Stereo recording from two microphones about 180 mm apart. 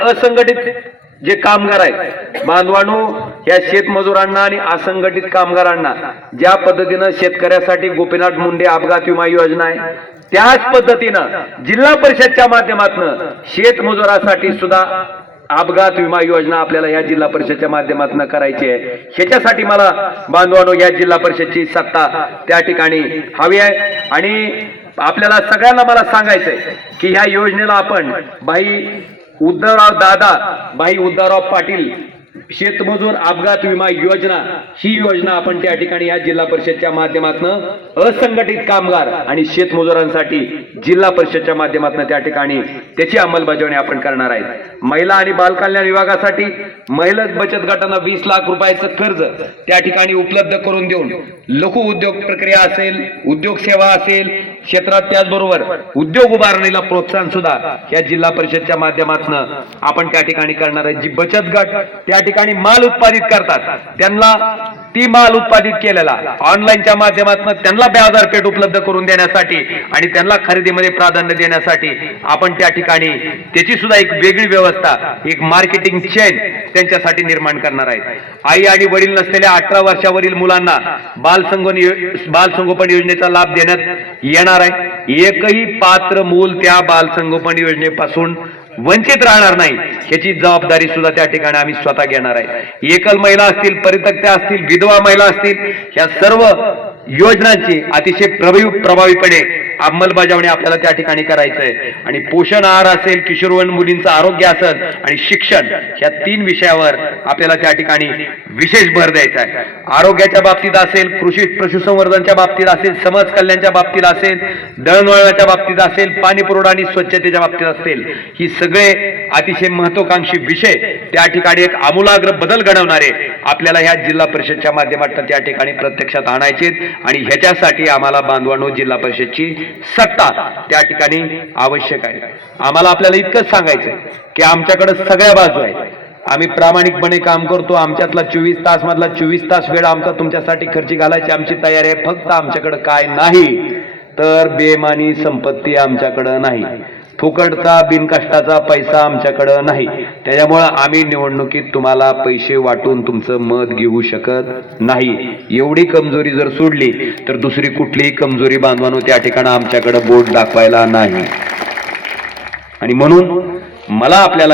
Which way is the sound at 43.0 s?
5° right (ahead or behind).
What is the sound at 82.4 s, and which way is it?
A man's voice, 15° left (ahead or behind).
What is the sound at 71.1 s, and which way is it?
A man's voice, 10° left (ahead or behind).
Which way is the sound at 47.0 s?
15° right (ahead or behind).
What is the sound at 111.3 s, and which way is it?
A man's voice, 15° left (ahead or behind).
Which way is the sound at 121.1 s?
20° left (ahead or behind).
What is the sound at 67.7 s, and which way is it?
A man's voice, 30° left (ahead or behind).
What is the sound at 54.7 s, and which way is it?
A man's voice, 35° right (ahead or behind).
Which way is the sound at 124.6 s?
15° left (ahead or behind).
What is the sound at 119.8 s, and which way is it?
A man's voice, 30° left (ahead or behind).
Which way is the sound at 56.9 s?
15° left (ahead or behind).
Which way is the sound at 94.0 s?
15° left (ahead or behind).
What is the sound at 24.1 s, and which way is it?
A man's voice, 10° left (ahead or behind).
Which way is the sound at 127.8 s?
10° left (ahead or behind).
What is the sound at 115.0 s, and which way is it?
A man's voice, 30° left (ahead or behind).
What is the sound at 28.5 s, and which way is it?
A man's voice, 20° left (ahead or behind).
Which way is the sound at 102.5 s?
40° left (ahead or behind).